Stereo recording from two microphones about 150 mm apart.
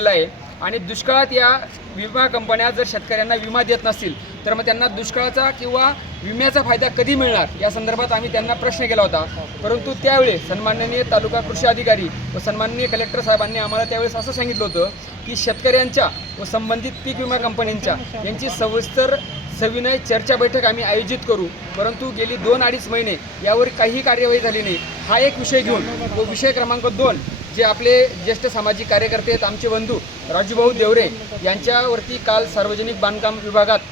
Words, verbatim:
आहे आणि दुष्काळात या विमा कंपन्या जर शेतकऱ्यांना विमा देत नसतील तर मग त्यांना दुष्काळाचा किंवा विम्याचा फायदा कधी मिळणार या संदर्भात आम्ही त्यांना प्रश्न केला होता। परंतु त्यावेळी सन्माननीय तालुका कृषी अधिकारी व सन्माननीय कलेक्टर साहेबांनी आम्हाला त्यावेळेस असं सांगितलं होतं की शेतकऱ्यांच्या व संबंधित पीक विमा कंपन्यांच्या यांची सविस्तर सविनय चर्चा बैठक आम्ही आयोजित करू। परंतु गेली दोन अडीच महिने यावर काही कार्यवाही झाली नाही। हा एक विषय घेऊन व विषय क्रमांक दोन जे आपले ज्येष्ठ सामाजिक कार्यकर्ते आहेत आमचे बंधू राजूभाऊ देवरे यांच्यावरती काल सार्वजनिक बांधकाम विभागात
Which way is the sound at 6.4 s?
65° left (ahead or behind).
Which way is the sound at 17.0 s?
50° left (ahead or behind).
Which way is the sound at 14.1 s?
25° left (ahead or behind).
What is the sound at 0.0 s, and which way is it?
A man's voice, 50° left (ahead or behind).